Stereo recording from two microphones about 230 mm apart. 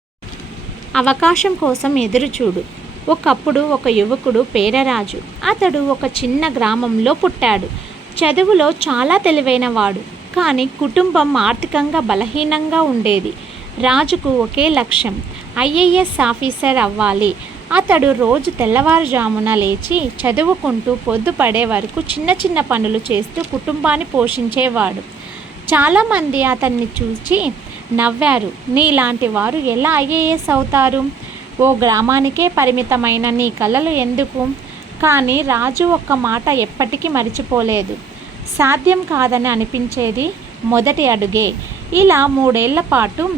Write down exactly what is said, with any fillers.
అవకాశం కోసం ఎదురుచూడు. ఒకప్పుడు ఒక యువకుడు పేరరాజు. అతడు ఒక చిన్న గ్రామంలో పుట్టాడు. చదువులో చాలా తెలివైనవాడు. కానీ కుటుంబం ఆర్థికంగా బలహీనంగా ఉండేది. రాజుకు ఒకే లక్ష్యం, ఐఏఎస్ ఆఫీసర్ అవ్వాలి. అతడు రోజు తెల్లవారుజామున లేచి చదువుకుంటూ పొద్దుపడే వరకు చిన్న చిన్న పనులు చేస్తూ కుటుంబాన్ని పోషించేవాడు. చాలామంది అతన్ని చూసి నవ్వారు. నీలాంటి వారు ఎలా ఐఏఎస్ అవుతారు? ఓ గ్రామానికే పరిమితమైన నీ కలలు ఎందుకు? కానీ రాజు ఒక్క మాట ఎప్పటికీ మరిచిపోలేదు. సాధ్యం కాదని అనిపించేది మొదటి అడుగే. ఇలా మూడేళ్ల పాటు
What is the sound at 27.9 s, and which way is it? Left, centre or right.
A woman's voice, centre.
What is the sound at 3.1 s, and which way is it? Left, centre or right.
Speech, centre.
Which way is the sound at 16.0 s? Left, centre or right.
Centre.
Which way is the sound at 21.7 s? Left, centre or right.
Centre.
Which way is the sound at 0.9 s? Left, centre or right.
Centre.